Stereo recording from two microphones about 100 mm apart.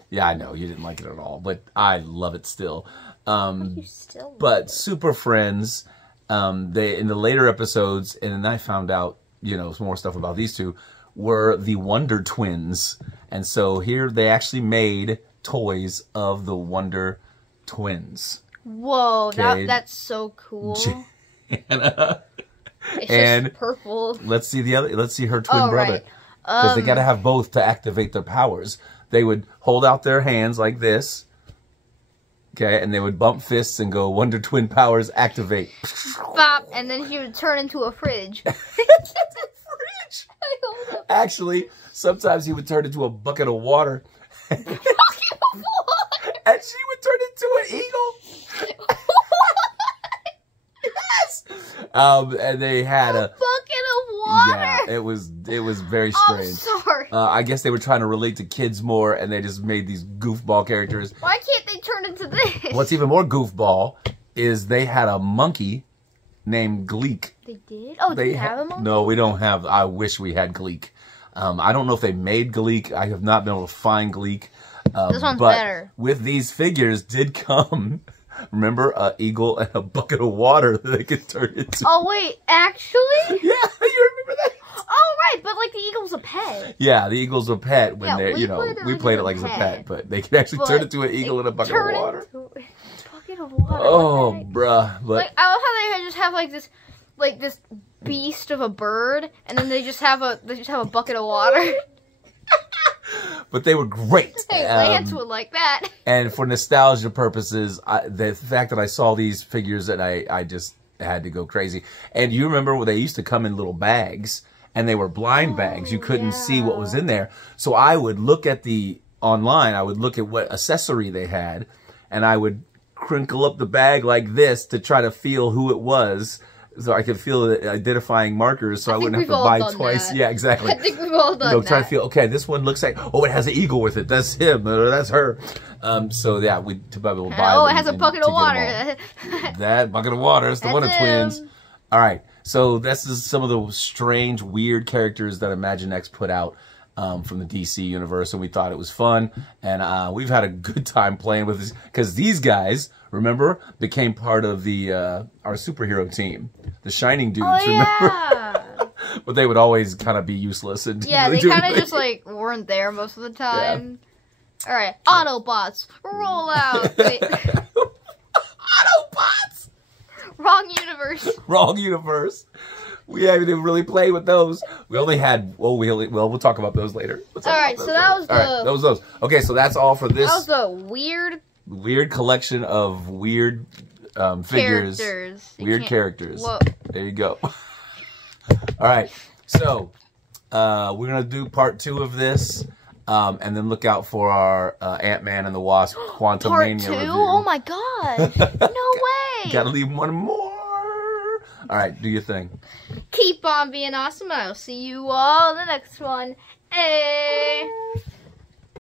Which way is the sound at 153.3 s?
30° right (ahead or behind).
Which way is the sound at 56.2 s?
35° left (ahead or behind).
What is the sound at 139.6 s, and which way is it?
Speech, 50° right (ahead or behind).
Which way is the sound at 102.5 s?
50° right (ahead or behind).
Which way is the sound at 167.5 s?
50° right (ahead or behind).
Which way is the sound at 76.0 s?
40° right (ahead or behind).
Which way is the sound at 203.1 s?
15° left (ahead or behind).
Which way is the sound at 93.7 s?
45° right (ahead or behind).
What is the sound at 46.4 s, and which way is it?
A child's voice, 35° right (ahead or behind).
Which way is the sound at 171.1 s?
45° right (ahead or behind).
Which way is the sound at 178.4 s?
45° left (ahead or behind).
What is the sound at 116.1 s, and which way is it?
Speech, 30° right (ahead or behind).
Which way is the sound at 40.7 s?
30° right (ahead or behind).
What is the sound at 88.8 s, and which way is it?
Speech, 35° right (ahead or behind).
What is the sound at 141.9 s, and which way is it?
Speech, 45° right (ahead or behind).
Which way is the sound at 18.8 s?
15° left (ahead or behind).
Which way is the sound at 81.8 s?
25° left (ahead or behind).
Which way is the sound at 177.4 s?
5° left (ahead or behind).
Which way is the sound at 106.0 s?
40° right (ahead or behind).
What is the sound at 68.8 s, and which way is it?
Speech, 50° right (ahead or behind).